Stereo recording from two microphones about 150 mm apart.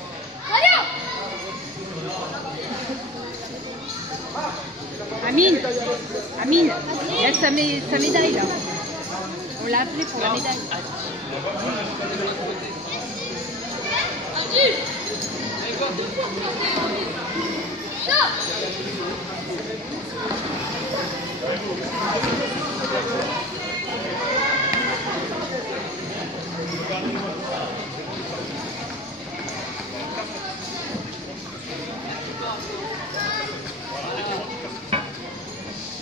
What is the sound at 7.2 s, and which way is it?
Speech, 70° right (ahead or behind).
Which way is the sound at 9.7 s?
65° right (ahead or behind).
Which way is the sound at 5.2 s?
60° right (ahead or behind).